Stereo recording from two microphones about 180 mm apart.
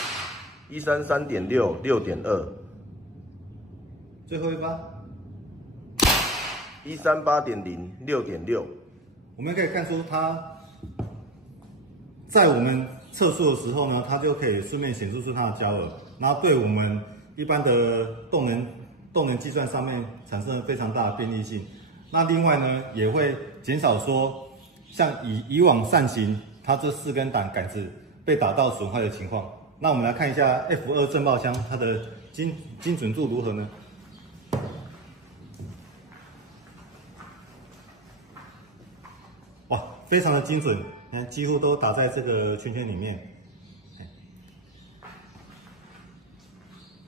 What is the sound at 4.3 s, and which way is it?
A man's voice, 65° right (ahead or behind).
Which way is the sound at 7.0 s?
10° right (ahead or behind).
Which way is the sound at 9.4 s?
75° right (ahead or behind).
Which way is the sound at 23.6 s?
65° right (ahead or behind).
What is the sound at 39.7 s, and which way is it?
A man's voice, 65° right (ahead or behind).